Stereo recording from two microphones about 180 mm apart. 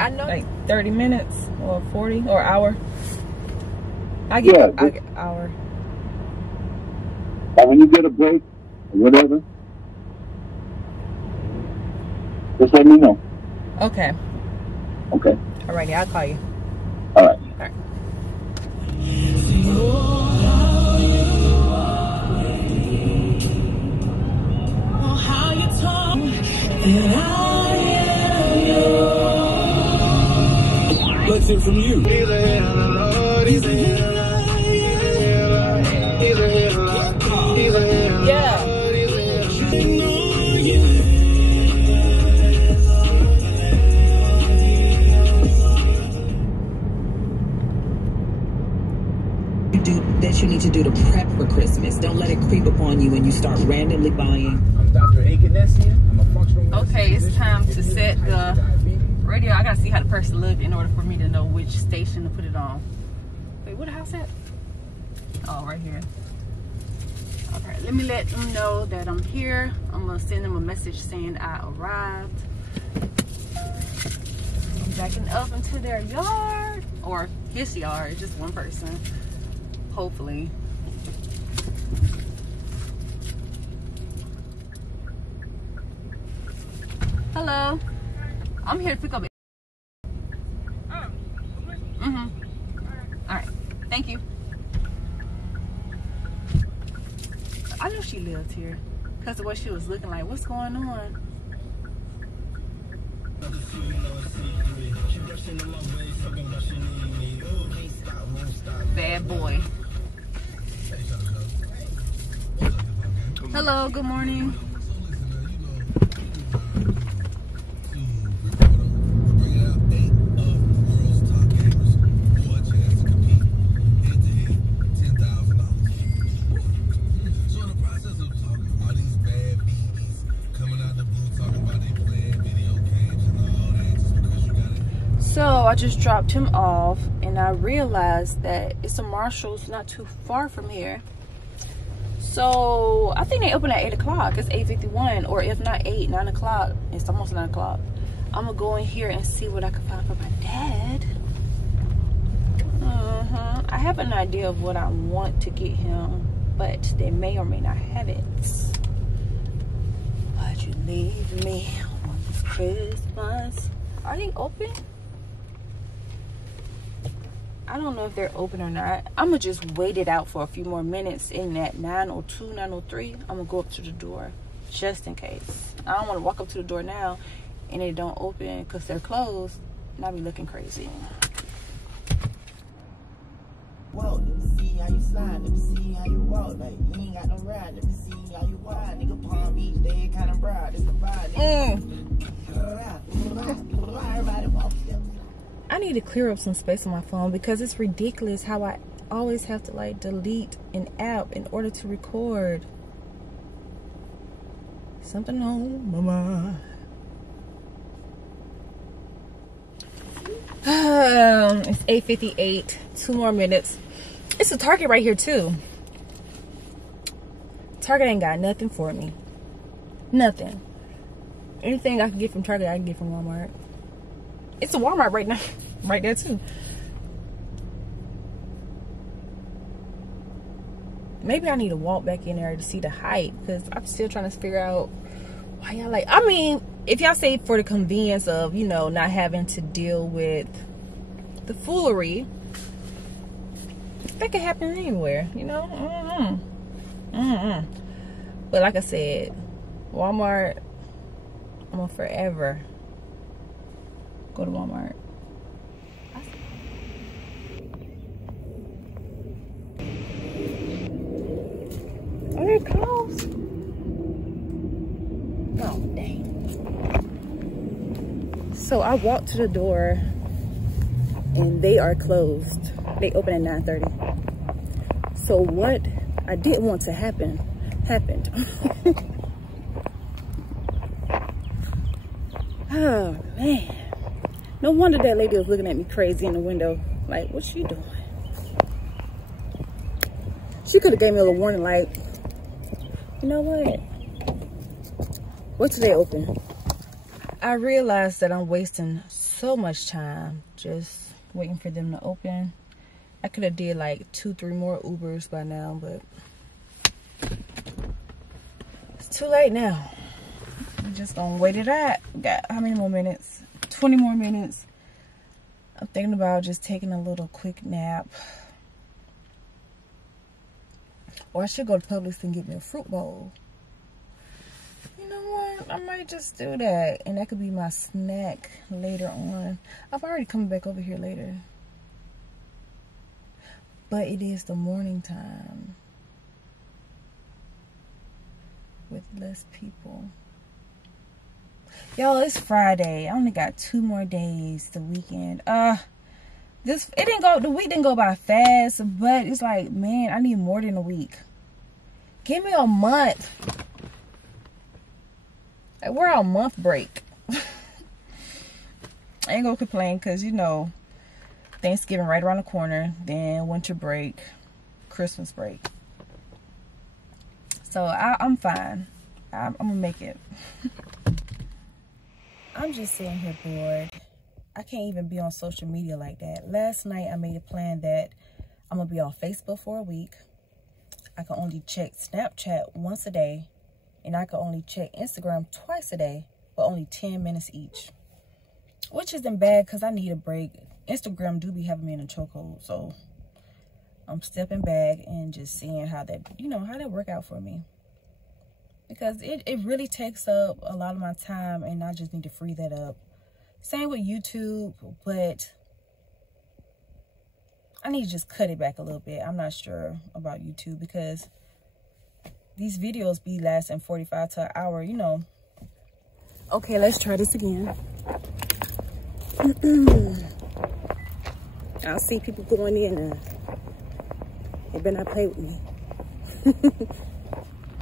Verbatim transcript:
I know. Like thirty minutes or forty or hour. I get, yeah, I get hour. And when you get a break or whatever, just let me know. Okay. Okay. Alrighty, I'll call you. All right. All right. Oh, how you talk that I am you. Let's hear from you. He's a healer, he's a healer, he's a healer, he's a healer. Yeah. Do, that you need to do to prep for Christmas. Don't let it creep upon you and you start randomly buying. I'm Doctor Akinesian. I'm a functional. Okay, it's time to set the radio. I gotta see how the person looked in order for me to know which station to put it on. Wait, what house at? Oh, right here. Okay, let me let them know that I'm here. I'm gonna send them a message saying I arrived. I'm backing up into their yard or his yard. It's just one person. Hopefully. Hello. I'm here to pick up. Mm-hmm. All right. Thank you. I know she lived here because of what she was looking like. What's going on? Bad boy. Hello, good morning. So I just dropped him off and I realized that it's a Marshall's not too far from here. So I think they open at eight o'clock. It's eight fifty-one, or if not eight, nine o'clock. It's almost nine o'clock. I'm gonna go in here and see what I can find for my dad. Uh-huh. I have an idea of what I want to get him, but they may or may not have it. Why'd you leave me on this Christmas? Are they open? I don't know if they're open or not. I'm gonna just wait it out for a few more minutes. In that nine oh two, nine oh three, I'm gonna go up to the door just in case. I don't want to walk up to the door now and they don't open because they're closed and I'll be looking crazy. Whoa, let me see how you slide, let me see how you walk. Like you ain't got no ride, let me see how you ride. Nigga, Palm Beach, they kind of broad, it's the vibe. Everybody walk step. I need to clear up some space on my phone because it's ridiculous how I always have to like delete an app in order to record. Something on my mind. Um, it's eight fifty-eight. Two more minutes. It's a Target right here too. Target ain't got nothing for me. Nothing. Anything I can get from Target, I can get from Walmart. It's a Walmart right now. Right there too. Maybe I need to walk back in there to see the height, because I'm still trying to figure out why y'all like, I mean, if y'all say for the convenience of, you know, not having to deal with the foolery, that could happen anywhere, you know. Mm-hmm. Mm-hmm. But like I said, Walmart, I'm gonna forever go to Walmart. Oh, there it goes. Oh, dang. So I walked to the door and they are closed. They open at nine thirty. So what I didn't want to happen, happened. Oh, man. No wonder that lady was looking at me crazy in the window. Like, what's she doing? She could have gave me a little warning, like, you know what? What's today open? I realized that I'm wasting so much time just waiting for them to open. I could have did like two, three more Ubers by now, but it's too late now. I'm just gonna wait it out. Got how many more minutes? twenty more minutes. I'm thinking about just taking a little quick nap. Or I should go to Publix and get me a fruit bowl. You know what? I might just do that. And that could be my snack later on. I'm already coming back over here later. But it is the morning time. With less people. Y'all, it's Friday. I only got two more days the weekend. Uh... This it didn't go the week didn't go by fast, but it's like, man, I need more than a week. Give me a month. Like, we're on month break. I ain't gonna complain, because you know Thanksgiving right around the corner, then winter break, Christmas break. So I, I'm fine. I'm, I'm gonna make it. I'm just sitting here bored. I can't even be on social media like that. Last night I made a plan that I'm gonna be on Facebook for a week. I can only check Snapchat once a day, and I can only check Instagram twice a day, but only ten minutes each. Which isn't bad, because I need a break. Instagram do be having me in a chokehold, so I'm stepping back and just seeing how that, you know, how that work out for me. Because it, it really takes up a lot of my time, and I just need to free that up. Same with YouTube, but I need to just cut it back a little bit. I'm not sure about YouTube, because these videos be lasting forty-five to an hour, you know. Okay, let's try this again. I'll see people going in and they better not play with me.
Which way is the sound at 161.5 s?
10° left (ahead or behind).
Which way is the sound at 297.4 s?
10° right (ahead or behind).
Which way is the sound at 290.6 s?
15° left (ahead or behind).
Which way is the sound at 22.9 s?
10° left (ahead or behind).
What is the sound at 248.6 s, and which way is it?
Speech, 10° right (ahead or behind).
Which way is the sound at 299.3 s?
10° right (ahead or behind).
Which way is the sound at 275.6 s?
10° left (ahead or behind).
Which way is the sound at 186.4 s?
10° right (ahead or behind).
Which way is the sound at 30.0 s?
10° left (ahead or behind).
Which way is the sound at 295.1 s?
15° left (ahead or behind).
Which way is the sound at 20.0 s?
10° left (ahead or behind).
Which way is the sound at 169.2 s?
10° left (ahead or behind).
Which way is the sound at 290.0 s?
10° left (ahead or behind).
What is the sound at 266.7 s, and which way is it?
Vehicle, 30° right (ahead or behind).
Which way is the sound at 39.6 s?
10° left (ahead or behind).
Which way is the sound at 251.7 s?
10° right (ahead or behind).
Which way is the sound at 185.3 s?
10° right (ahead or behind).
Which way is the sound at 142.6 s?
10° right (ahead or behind).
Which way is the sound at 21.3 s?
10° left (ahead or behind).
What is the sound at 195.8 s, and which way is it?
Speech, 10° right (ahead or behind).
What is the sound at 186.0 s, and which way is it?
Speech, 10° left (ahead or behind).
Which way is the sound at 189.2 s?
10° right (ahead or behind).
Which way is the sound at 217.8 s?
10° right (ahead or behind).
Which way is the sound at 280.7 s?
30° right (ahead or behind).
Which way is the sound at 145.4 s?
10° left (ahead or behind).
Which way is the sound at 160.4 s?
10° left (ahead or behind).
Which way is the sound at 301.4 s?
10° right (ahead or behind).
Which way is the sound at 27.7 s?
10° right (ahead or behind).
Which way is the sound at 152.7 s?
10° right (ahead or behind).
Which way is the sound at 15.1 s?
10° right (ahead or behind).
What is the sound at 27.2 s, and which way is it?
Music, 10° left (ahead or behind).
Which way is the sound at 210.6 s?
10° right (ahead or behind).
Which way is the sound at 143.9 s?
10° right (ahead or behind).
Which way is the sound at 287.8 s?
10° left (ahead or behind).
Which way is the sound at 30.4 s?
10° right (ahead or behind).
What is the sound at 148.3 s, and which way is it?
Speech, 10° right (ahead or behind).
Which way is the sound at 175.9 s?
5° left (ahead or behind).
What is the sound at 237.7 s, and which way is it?
Speech, 10° right (ahead or behind).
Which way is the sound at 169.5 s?
10° right (ahead or behind).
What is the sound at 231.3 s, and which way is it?
Speech, 10° right (ahead or behind).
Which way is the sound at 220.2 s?
10° right (ahead or behind).